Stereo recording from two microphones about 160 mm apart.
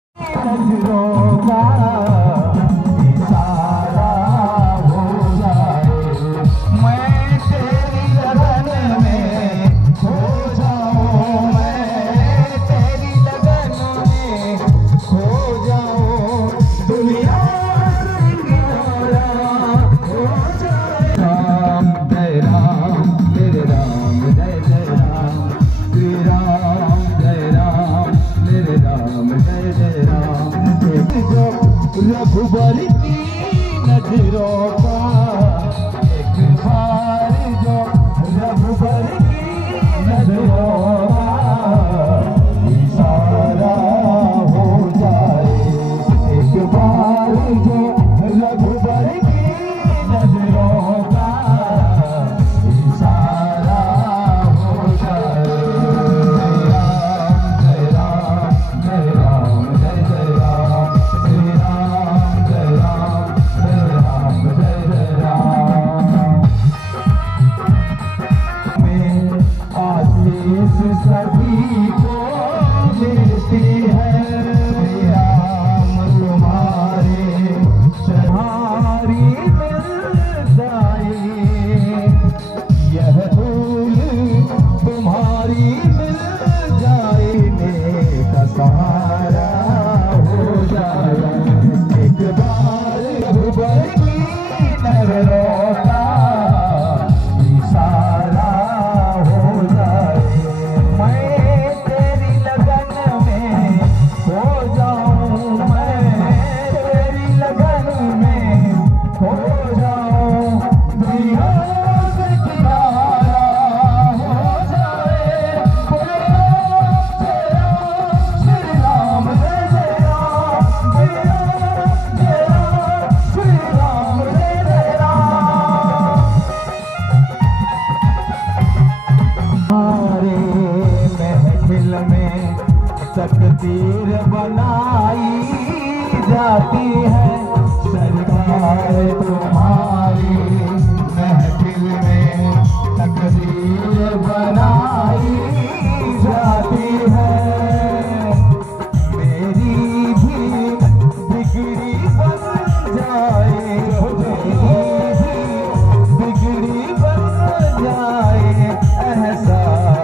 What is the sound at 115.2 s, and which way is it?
Music, 10° left (ahead or behind).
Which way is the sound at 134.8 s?
15° right (ahead or behind).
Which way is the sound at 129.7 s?
25° right (ahead or behind).